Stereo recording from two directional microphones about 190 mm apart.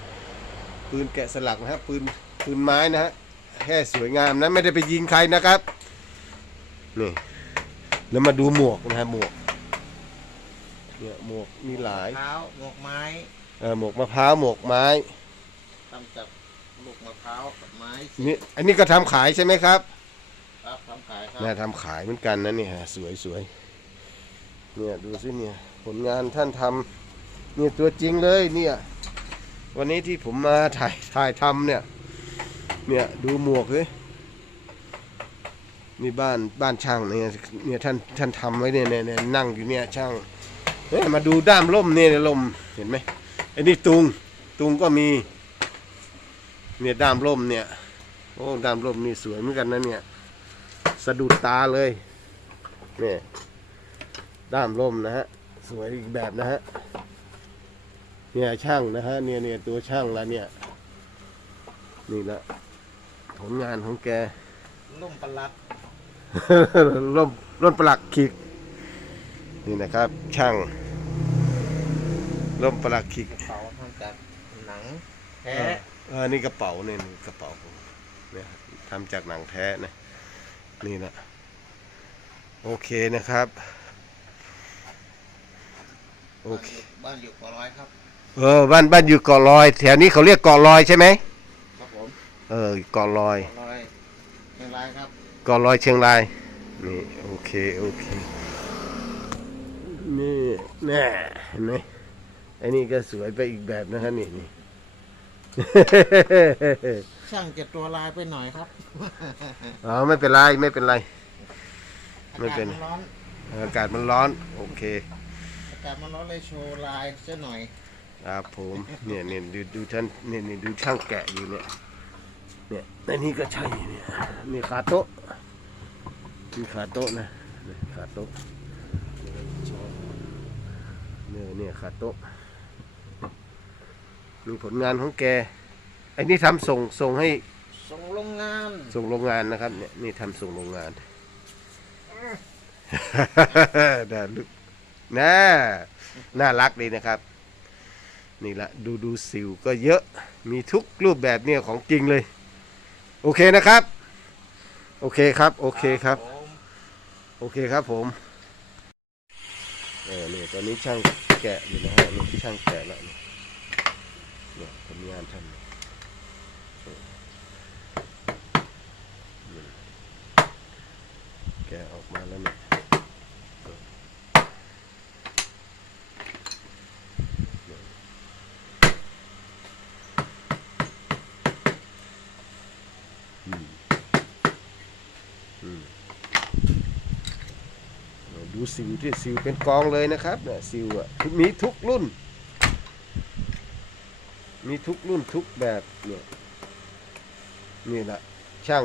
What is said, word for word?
ปืนแกะสลักนะครับปืนปืนไม้นะฮะแค่สวยงามนะไม่ได้ไปยิงใครนะครับนี่แล้วมาดูหมวกนะฮะหมวกเนี่ยหมวกมีหลายมะพร้าวหมวกไม้เออหมวกมะพร้าวหมวกไม้ทำจากหมวกมะพร้าวกับไม้นี่อันนี้ก็ทำขายใช่ไหมครับครับทำขายครับเนี่ยทำขายเหมือนกันนะนี่ฮะสวยสวยเนี่ยดูสิเนี่ยผลงานท่านทำเนี่ยตัวจริงเลยเนี่ยวันนี้ที่ผมมาถ่ายถ่ายทำเนี่ยเนี่ยดูหมวกเลยนี่บ้านบ้านช่างเนี่ยเนี่ยท่านท่านทำไว้เนี่ยเนี่ยนั่งอยู่เนี่ยช่างเฮ้ยมาดูด้ามล่มเนี่ยล่มเห็นไหมไอ้นี่ตุงตุงก็มีเนี่ยด้ามล่มเนี่ยโอ้ด้ามล่มนี่สวยเหมือนกันนะเนี่ยสะดุดตาเลยเนี่ยด้ามล่มนะฮะสวยอีกแบบนะฮะเนี่ยช่างนะฮะเนี่ยเนี่ยตัวช่างละเนี่ยนี่ละผลงานของแกล่มปลักล่มล่มปลักขีดนี่นะครับช่างล่มปลักขีดกระเป๋าทำจากหนังแท้เออนี่กระเป๋าเนี่ยกระเป๋าเนี่ยทำจากหนังแท้นะนี่นะโอเคนะครับโอเคบ้านอยู่เกาะลอยครับเออบ้านบ้านอยู่เกาะลอยแถวนี้เขาเรียกเกาะลอยใช่ไหมครับผมเออเกาะลอยเกาะลอยเชียงรายครับเกาะลอยเชียงรายนี่โอเคโอเคนี่แน่เห็นไหมไอ้นี่ก็สวยไปอีกแบบนะฮะนี่นี่ช่างเจ็ดตัวลายไปหน่อยครับอ๋อไม่เป็นไรไม่เป็นไรไม่เป็นร้อนอากาศมันร้อนโอเคอากาศมันร้อนเลยโชว์ลายซะหน่อยครับผมเนี่ยเนี่ยดูดูท่านเนี่ยเนี่ยดูช่างแกะอยู่เนี่ยเนี่ยในนี้ก็ใช่เนี่ยนี่ขาโต๊ะนี่ขาโต๊ะนะขาโต๊ะเนี่ยเนี่ยขาโต๊ะมีผลงานของแกไอ้นี่ทำส่งส่งให้ส่งโรงงานส่งโรงงานนะครับเนี่ยนี่ทำส่งโรงงานน่าลุกน่าน่ารักดีนะครับนี่ละดูดูสิวก็เยอะมีทุกรูปแบบเนี่ยของจริงเลยโอเคนะครับโอเคครับโอเคครับโอเคครับผมเออเนี่ยตอนนี้ช่างแกะอยู่นะฮะนี่ช่างแกะแล้วเนี่ยผลงานท่านแกะออกมาแล้วเนี่ยดูซิวที่ซิวเป็นกองเลยนะครับเนี่ยซิวอ่ะมีทุกรุ่นมีทุกรุ่นทุกแบบเนี่ยนี่แหละช่าง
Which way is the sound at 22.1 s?
5° right (ahead or behind).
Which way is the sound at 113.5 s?
10° left (ahead or behind).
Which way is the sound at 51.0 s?
5° right (ahead or behind).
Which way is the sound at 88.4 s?
5° right (ahead or behind).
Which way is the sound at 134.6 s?
5° right (ahead or behind).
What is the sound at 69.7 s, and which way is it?
Speech, 15° right (ahead or behind).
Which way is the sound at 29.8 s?
5° right (ahead or behind).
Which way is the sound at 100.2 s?
20° right (ahead or behind).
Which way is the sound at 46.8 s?
5° left (ahead or behind).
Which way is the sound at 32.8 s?
20° left (ahead or behind).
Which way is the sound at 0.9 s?
20° left (ahead or behind).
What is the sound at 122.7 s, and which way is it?
Speech, 15° right (ahead or behind).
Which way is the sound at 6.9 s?
10° left (ahead or behind).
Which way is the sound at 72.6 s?
5° left (ahead or behind).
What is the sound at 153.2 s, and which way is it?
Speech, centre (ahead or behind).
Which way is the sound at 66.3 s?
10° right (ahead or behind).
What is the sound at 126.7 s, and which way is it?
Speech, 15° right (ahead or behind).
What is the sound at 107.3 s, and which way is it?
Speech, 35° right (ahead or behind).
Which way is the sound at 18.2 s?
5° left (ahead or behind).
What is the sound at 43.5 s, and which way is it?
Speech, 5° left (ahead or behind).